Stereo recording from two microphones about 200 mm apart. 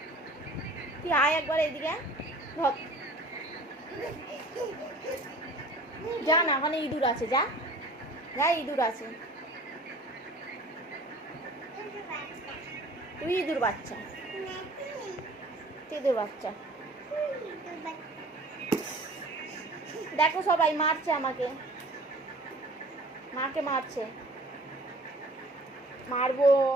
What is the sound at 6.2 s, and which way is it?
A woman's voice, 20° left (ahead or behind).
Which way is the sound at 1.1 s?
10° left (ahead or behind).